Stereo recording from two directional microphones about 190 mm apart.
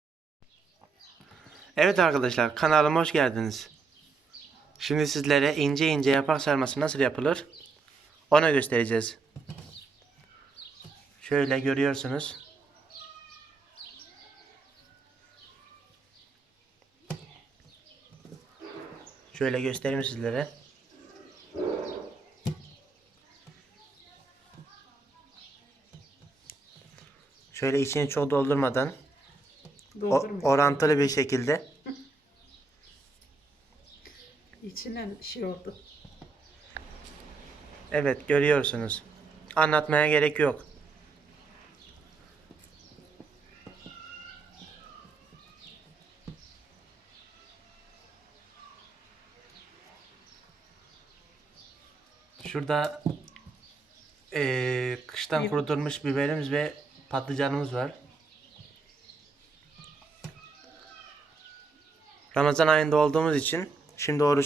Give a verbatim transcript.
Evet arkadaşlar, kanalıma hoş geldiniz. Şimdi sizlere ince ince yaprak sarması nasıl yapılır onu göstereceğiz. Şöyle görüyorsunuz. Şöyle göstereyim sizlere. Şöyle içini çok doldurmadan orantılı bir şekilde. İçine şey oldu. Evet, görüyorsunuz. Anlatmaya gerek yok. Şurada ee, kıştan kurutulmuş biberimiz ve patlıcanımız var. Ramazan ayında olduğumuz için şimdi oruç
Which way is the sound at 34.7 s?
55° left (ahead or behind).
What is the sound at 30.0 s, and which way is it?
Speech, 15° left (ahead or behind).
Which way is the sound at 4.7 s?
Centre (ahead or behind).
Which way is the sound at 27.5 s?
15° left (ahead or behind).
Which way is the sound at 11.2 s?
5° left (ahead or behind).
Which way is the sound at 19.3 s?
5° left (ahead or behind).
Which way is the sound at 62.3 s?
5° left (ahead or behind).